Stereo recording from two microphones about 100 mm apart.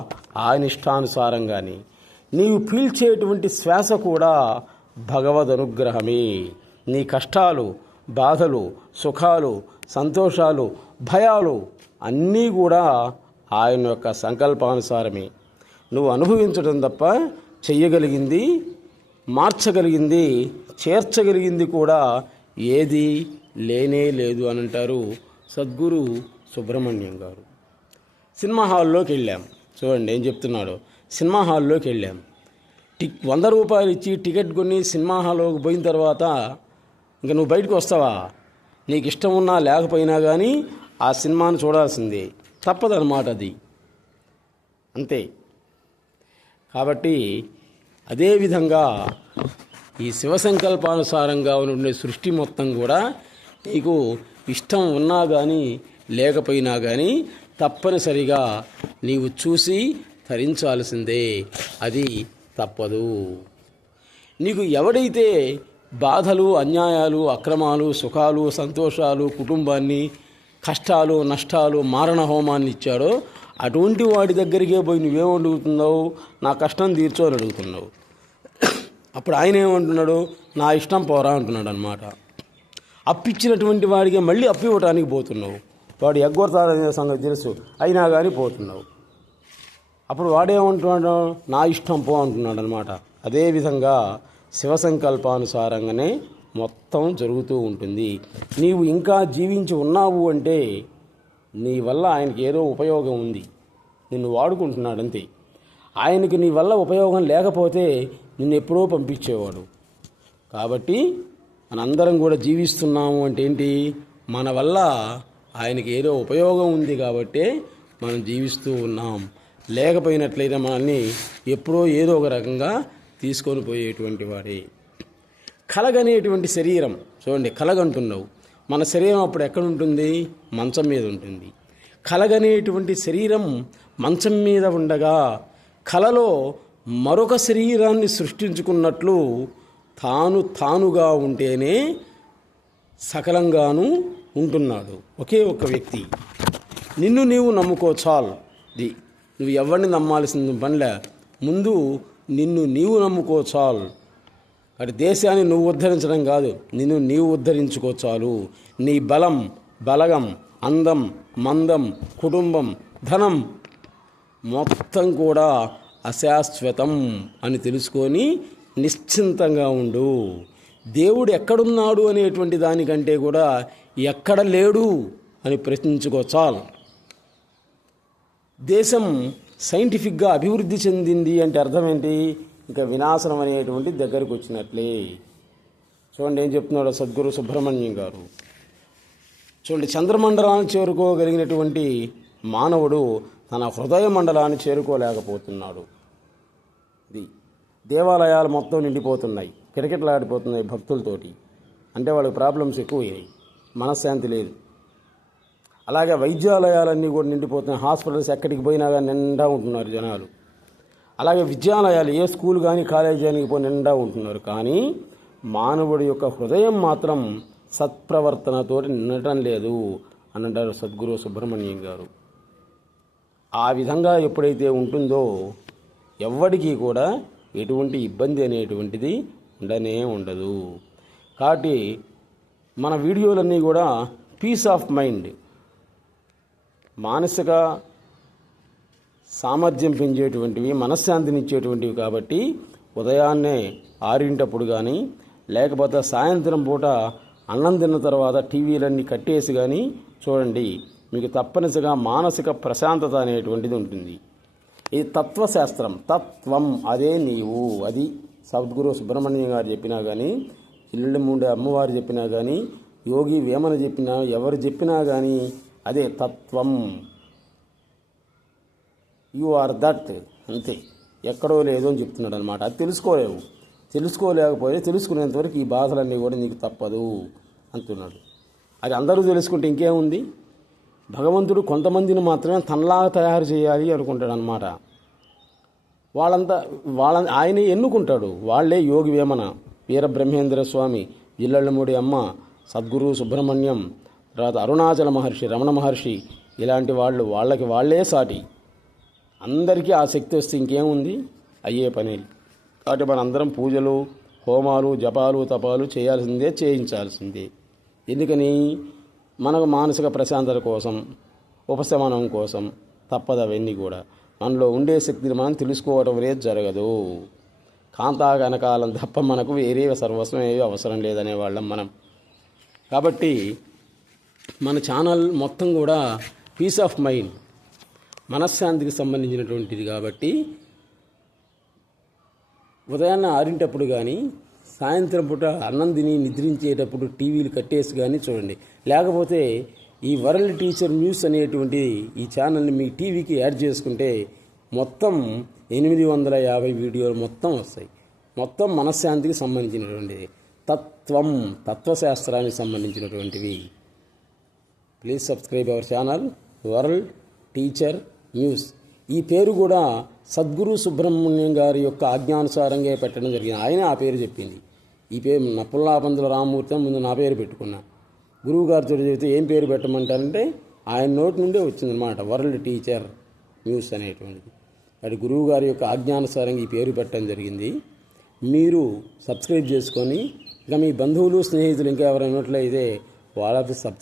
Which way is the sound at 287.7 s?
15° right (ahead or behind).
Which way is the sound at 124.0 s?
25° left (ahead or behind).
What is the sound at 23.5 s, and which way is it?
A man's voice, 15° left (ahead or behind).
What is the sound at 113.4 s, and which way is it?
A man's voice, 5° right (ahead or behind).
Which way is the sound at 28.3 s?
15° left (ahead or behind).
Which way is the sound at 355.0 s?
30° right (ahead or behind).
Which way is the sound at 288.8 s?
20° right (ahead or behind).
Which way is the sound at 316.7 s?
10° right (ahead or behind).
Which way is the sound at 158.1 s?
5° left (ahead or behind).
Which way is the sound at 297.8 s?
50° right (ahead or behind).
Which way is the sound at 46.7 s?
15° left (ahead or behind).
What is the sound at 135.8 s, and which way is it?
A man's voice, centre (ahead or behind).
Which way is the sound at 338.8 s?
20° right (ahead or behind).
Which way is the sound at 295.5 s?
15° right (ahead or behind).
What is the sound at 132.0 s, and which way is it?
A man's voice, 10° left (ahead or behind).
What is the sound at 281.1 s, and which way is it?
A man's voice, 20° right (ahead or behind).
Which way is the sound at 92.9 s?
10° right (ahead or behind).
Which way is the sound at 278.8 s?
20° right (ahead or behind).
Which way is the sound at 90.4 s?
15° right (ahead or behind).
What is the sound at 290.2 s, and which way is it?
A man's voice, 15° right (ahead or behind).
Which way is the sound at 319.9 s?
5° right (ahead or behind).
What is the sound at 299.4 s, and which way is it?
A man's voice, 20° right (ahead or behind).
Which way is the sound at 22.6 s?
Centre (ahead or behind).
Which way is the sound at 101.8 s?
10° right (ahead or behind).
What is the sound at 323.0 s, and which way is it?
Speech, 10° right (ahead or behind).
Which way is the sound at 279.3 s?
10° right (ahead or behind).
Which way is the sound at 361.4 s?
40° right (ahead or behind).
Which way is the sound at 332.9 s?
20° right (ahead or behind).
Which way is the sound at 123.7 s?
15° left (ahead or behind).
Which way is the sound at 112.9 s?
15° right (ahead or behind).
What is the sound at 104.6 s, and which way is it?
A man's voice, 15° right (ahead or behind).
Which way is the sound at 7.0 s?
5° right (ahead or behind).